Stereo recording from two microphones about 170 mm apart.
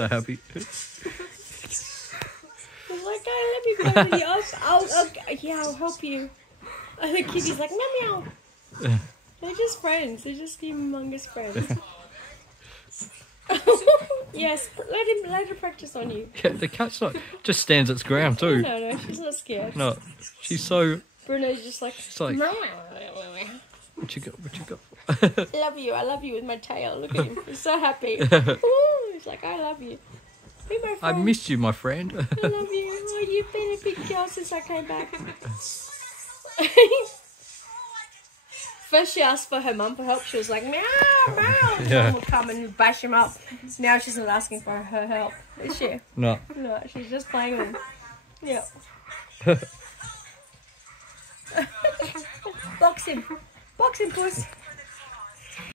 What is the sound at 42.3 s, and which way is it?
A woman's voice, 65° left (ahead or behind).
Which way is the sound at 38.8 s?
50° left (ahead or behind).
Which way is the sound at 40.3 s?
65° left (ahead or behind).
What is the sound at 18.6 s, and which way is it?
Speech, 40° left (ahead or behind).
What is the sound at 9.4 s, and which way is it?
A woman's voice, 40° left (ahead or behind).